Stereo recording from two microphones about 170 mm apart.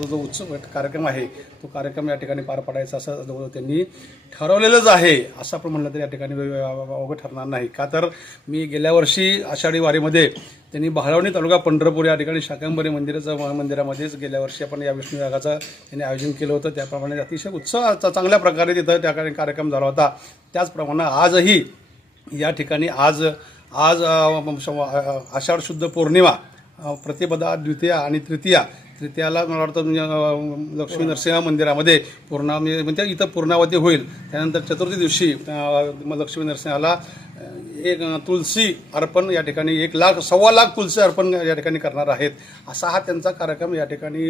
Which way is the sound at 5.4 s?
30° left (ahead or behind).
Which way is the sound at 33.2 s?
25° left (ahead or behind).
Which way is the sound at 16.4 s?
25° left (ahead or behind).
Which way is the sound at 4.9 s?
10° left (ahead or behind).